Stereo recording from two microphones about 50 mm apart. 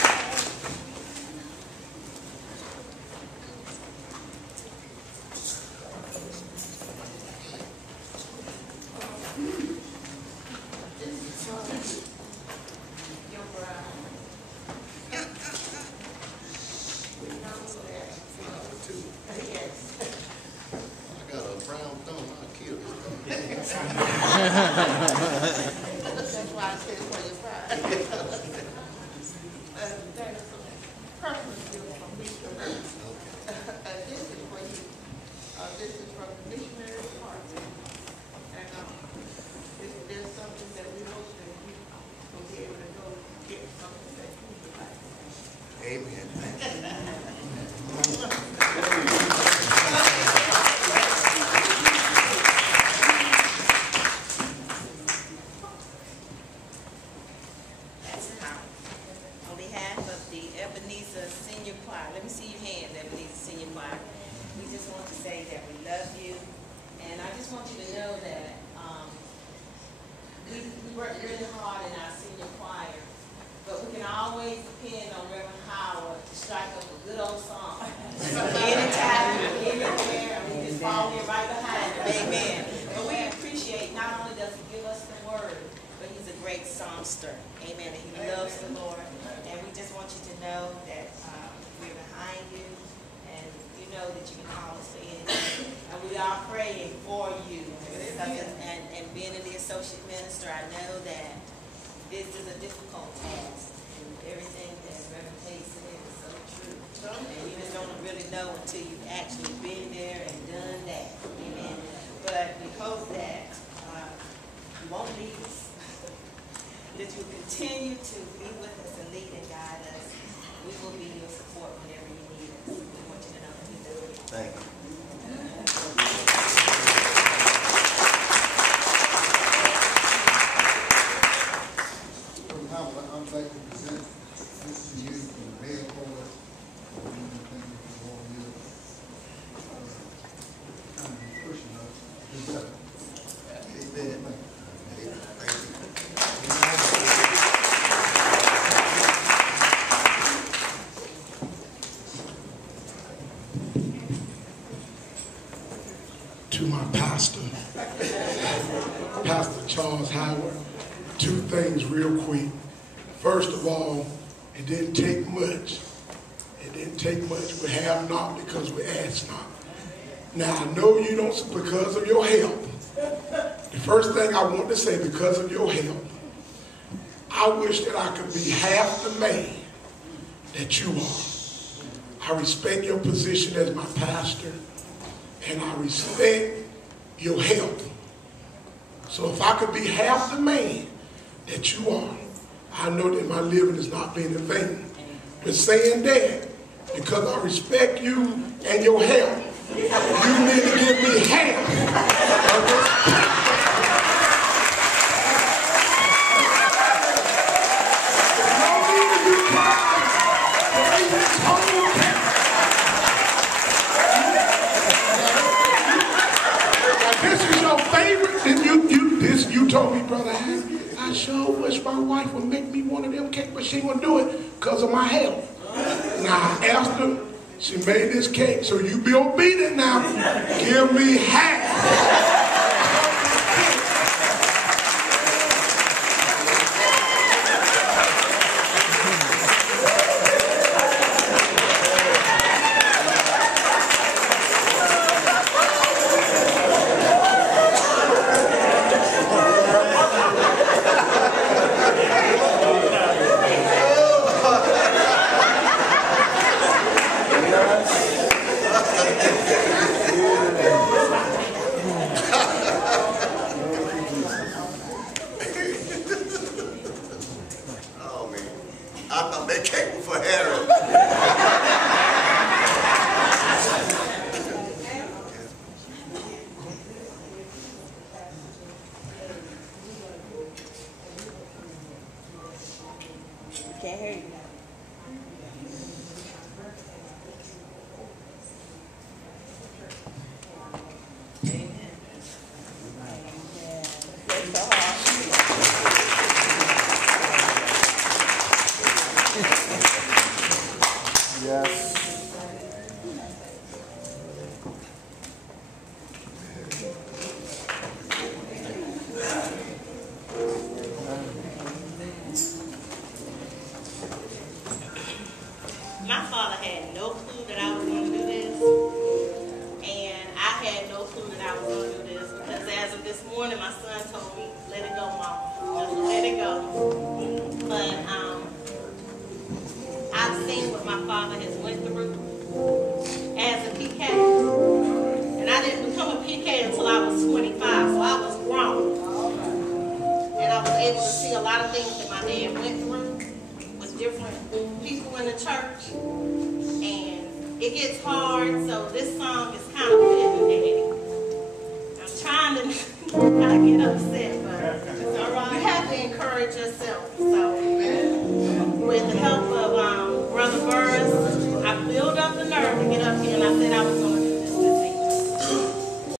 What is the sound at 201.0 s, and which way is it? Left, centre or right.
A man's voice, right.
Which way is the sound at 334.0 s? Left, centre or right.
Centre.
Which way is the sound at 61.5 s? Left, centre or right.
Centre.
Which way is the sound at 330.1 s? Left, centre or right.
Centre.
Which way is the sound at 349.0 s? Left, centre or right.
Centre.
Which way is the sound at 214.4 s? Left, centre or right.
Left.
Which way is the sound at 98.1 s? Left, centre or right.
Centre.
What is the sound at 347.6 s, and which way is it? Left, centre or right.
A woman's voice, centre.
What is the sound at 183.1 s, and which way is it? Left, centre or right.
A man's voice, right.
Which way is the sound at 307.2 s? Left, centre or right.
Centre.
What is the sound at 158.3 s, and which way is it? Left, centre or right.
Music, centre.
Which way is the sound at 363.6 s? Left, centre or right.
Centre.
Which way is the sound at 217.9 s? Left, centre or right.
Right.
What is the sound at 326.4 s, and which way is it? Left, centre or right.
Speech, centre.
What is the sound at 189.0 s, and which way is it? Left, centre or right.
A man's voice, right.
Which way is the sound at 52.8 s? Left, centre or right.
Left.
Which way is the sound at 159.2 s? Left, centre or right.
Right.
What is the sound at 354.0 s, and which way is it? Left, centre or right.
Music, centre.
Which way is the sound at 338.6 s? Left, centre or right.
Centre.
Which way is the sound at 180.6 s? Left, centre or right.
Right.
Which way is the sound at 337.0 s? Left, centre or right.
Centre.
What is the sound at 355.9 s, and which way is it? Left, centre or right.
Music, centre.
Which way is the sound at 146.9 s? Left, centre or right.
Left.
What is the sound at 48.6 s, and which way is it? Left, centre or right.
Applause, left.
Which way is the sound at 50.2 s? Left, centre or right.
Left.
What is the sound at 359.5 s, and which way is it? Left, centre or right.
Music, centre.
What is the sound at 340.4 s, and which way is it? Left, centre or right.
Music, centre.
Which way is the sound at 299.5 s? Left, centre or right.
Left.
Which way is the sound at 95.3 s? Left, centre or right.
Centre.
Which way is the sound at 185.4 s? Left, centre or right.
Centre.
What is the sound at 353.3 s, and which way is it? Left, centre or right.
A woman's voice, centre.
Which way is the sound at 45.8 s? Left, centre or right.
Centre.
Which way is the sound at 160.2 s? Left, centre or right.
Right.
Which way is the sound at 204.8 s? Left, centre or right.
Left.